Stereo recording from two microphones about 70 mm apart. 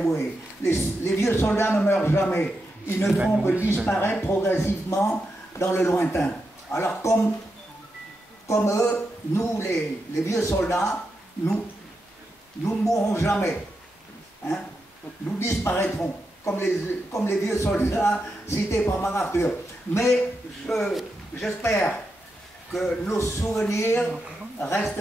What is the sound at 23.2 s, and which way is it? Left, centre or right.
Speech, left.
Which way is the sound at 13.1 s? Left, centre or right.
Left.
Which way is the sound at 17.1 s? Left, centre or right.
Left.